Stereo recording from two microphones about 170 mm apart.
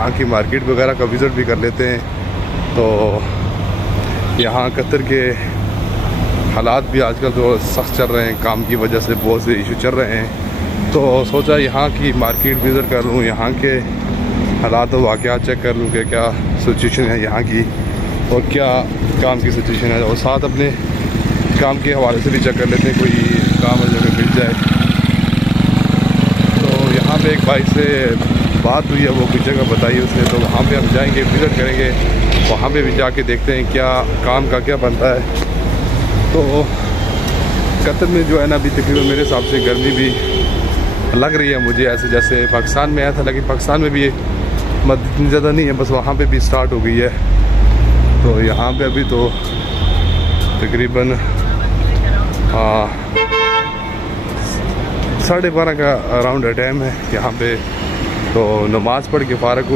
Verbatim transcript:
यहाँ की मार्केट वगैरह का विज़िट भी कर लेते हैं। तो यहाँ कतर के हालात भी आजकल तो सख्त चल रहे हैं, काम की वजह से बहुत से इशू चल रहे हैं। तो सोचा यहाँ की मार्केट विज़िट कर लूँ, यहाँ के हालात वाक़यात चेक कर लूँ कि क्या सिचुएशन है यहाँ की और क्या काम की सिचुएशन है, और साथ अपने काम के हवाले से भी चेक कर लेते हैं कोई काम जगह मिल जाए। तो यहाँ पे एक भाई से बात हुई है, वो कुछ जगह बताई उसने, तो वहाँ पे हम जाएंगे, विज़िट करेंगे, वहाँ पे भी जाके देखते हैं क्या काम का क्या बनता है। तो कतर में जो है ना अभी तकरीबन मेरे हिसाब से गर्मी भी लग रही है मुझे, ऐसे जैसे पाकिस्तान में आया था, लेकिन पाकिस्तान में भी इतनी ज़्यादा नहीं है, बस वहाँ पे भी स्टार्ट हो गई है। तो यहाँ पे अभी तो तकरीबन साढ़े बारह का अराउंड टाइम है यहाँ पे। तो नमाज़ पढ़ के फारग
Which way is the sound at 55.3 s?
15° left (ahead or behind).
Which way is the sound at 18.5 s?
35° left (ahead or behind).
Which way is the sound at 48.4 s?
20° left (ahead or behind).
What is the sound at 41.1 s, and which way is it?
Speech, 10° left (ahead or behind).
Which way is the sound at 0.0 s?
10° left (ahead or behind).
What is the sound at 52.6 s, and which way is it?
Speech, 5° left (ahead or behind).